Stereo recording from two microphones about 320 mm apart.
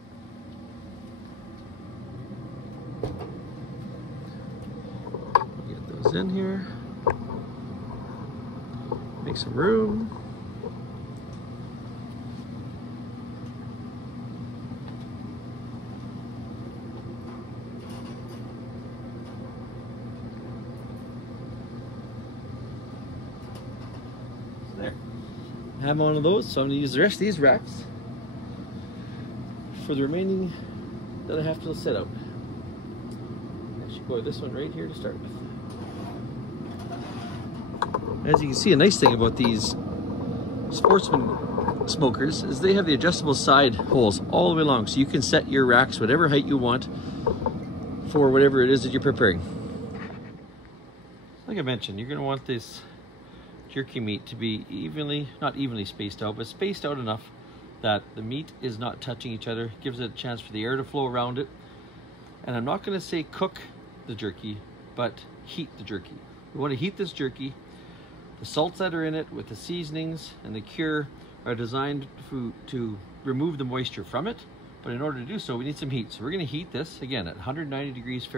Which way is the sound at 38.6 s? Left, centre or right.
Left.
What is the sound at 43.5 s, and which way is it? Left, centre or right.
Speech, centre.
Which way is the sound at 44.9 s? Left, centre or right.
Centre.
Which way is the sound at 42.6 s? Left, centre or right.
Centre.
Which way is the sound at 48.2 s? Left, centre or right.
Centre.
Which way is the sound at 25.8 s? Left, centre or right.
Left.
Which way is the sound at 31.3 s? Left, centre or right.
Centre.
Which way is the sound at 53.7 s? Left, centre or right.
Centre.